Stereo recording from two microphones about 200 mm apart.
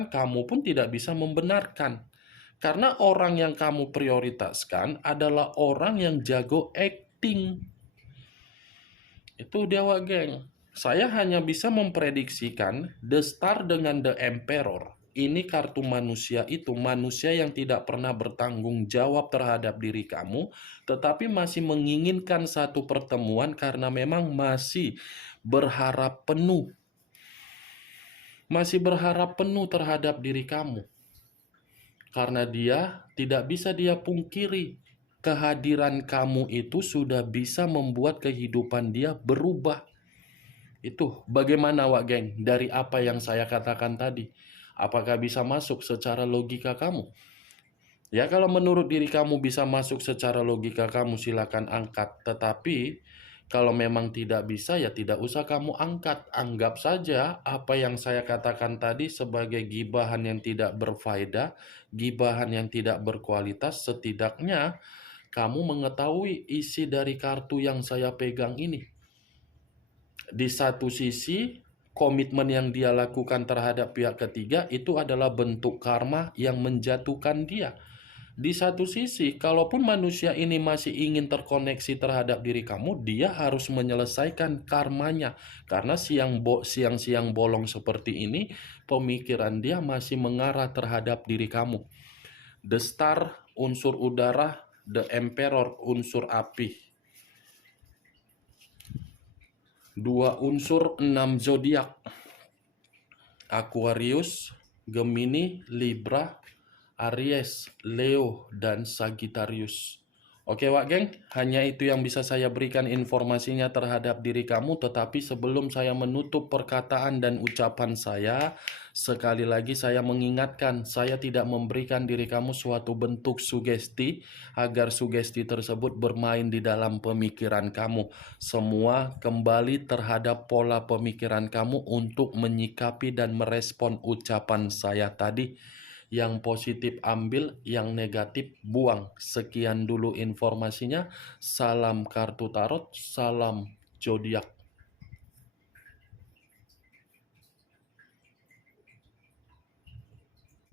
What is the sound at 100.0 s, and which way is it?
Speech, 50° left (ahead or behind).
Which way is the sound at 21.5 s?
45° left (ahead or behind).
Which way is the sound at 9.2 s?
40° left (ahead or behind).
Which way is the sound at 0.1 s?
45° left (ahead or behind).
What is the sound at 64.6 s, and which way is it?
Speech, 45° left (ahead or behind).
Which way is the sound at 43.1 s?
45° left (ahead or behind).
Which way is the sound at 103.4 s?
50° left (ahead or behind).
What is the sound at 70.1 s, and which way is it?
Speech, 45° left (ahead or behind).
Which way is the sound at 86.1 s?
50° left (ahead or behind).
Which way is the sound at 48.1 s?
50° left (ahead or behind).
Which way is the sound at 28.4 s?
45° left (ahead or behind).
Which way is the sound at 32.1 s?
45° left (ahead or behind).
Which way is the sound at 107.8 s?
45° left (ahead or behind).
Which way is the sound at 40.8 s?
45° left (ahead or behind).